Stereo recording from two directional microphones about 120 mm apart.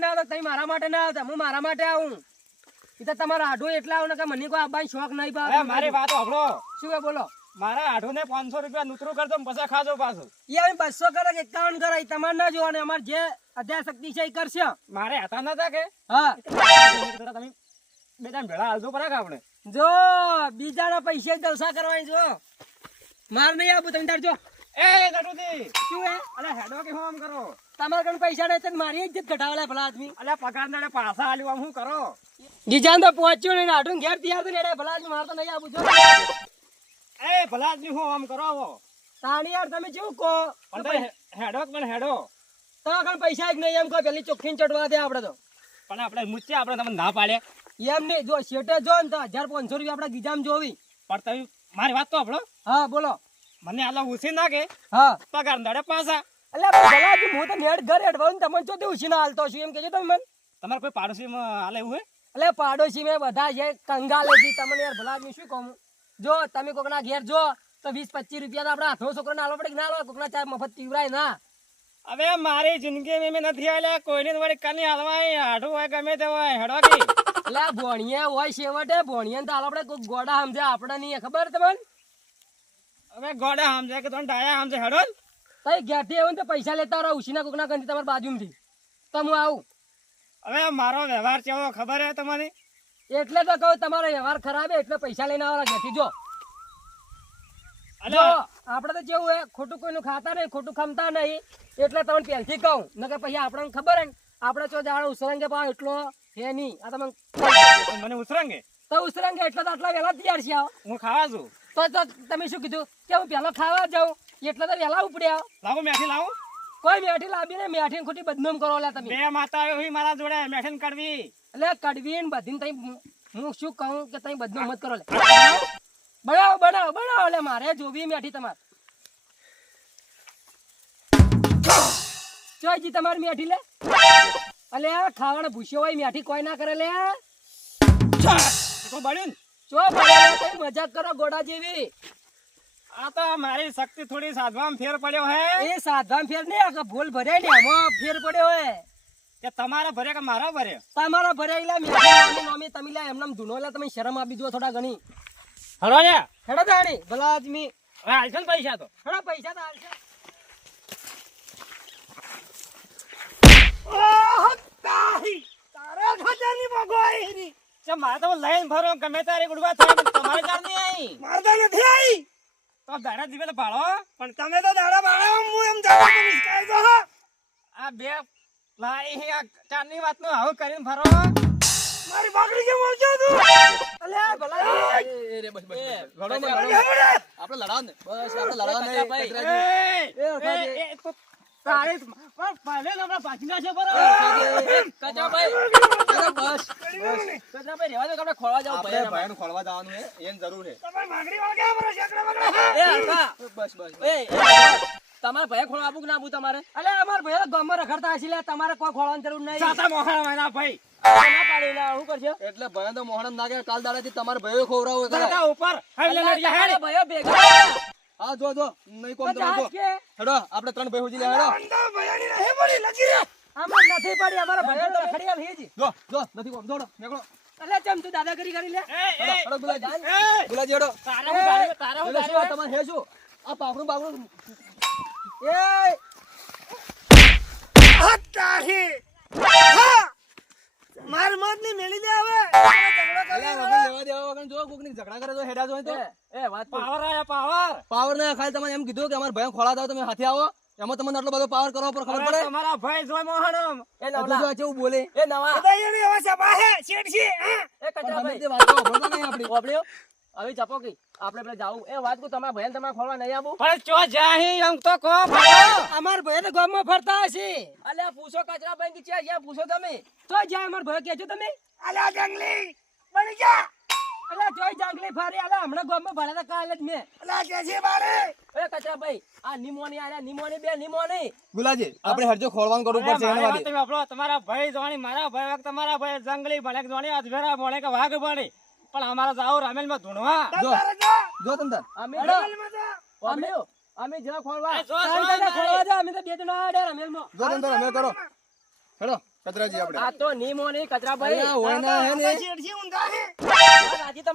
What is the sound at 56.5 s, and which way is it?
Music, 20° left (ahead or behind).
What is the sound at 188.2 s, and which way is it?
A man's voice, 60° right (ahead or behind).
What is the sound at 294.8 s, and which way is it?
Speech, centre (ahead or behind).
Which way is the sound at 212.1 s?
45° right (ahead or behind).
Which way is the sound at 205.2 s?
45° right (ahead or behind).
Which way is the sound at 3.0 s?
15° right (ahead or behind).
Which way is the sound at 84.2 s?
90° right.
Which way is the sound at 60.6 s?
90° right.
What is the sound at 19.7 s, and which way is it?
A man's voice, 15° left (ahead or behind).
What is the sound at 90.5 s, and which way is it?
Speech, 90° right.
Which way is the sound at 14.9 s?
15° right (ahead or behind).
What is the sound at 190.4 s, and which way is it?
Speech, centre (ahead or behind).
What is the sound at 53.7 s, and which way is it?
Speech, 65° right (ahead or behind).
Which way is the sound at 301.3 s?
40° right (ahead or behind).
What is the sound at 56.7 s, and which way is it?
Speech, centre (ahead or behind).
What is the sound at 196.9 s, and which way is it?
Speech, 85° right.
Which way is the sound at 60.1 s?
25° right (ahead or behind).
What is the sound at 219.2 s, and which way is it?
Speech, 15° right (ahead or behind).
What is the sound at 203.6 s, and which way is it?
Speech, 60° right (ahead or behind).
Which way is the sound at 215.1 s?
15° right (ahead or behind).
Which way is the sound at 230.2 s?
40° right (ahead or behind).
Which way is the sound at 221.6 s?
60° right (ahead or behind).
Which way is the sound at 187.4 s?
35° right (ahead or behind).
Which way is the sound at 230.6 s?
60° right (ahead or behind).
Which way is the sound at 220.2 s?
45° right (ahead or behind).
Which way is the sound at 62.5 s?
15° left (ahead or behind).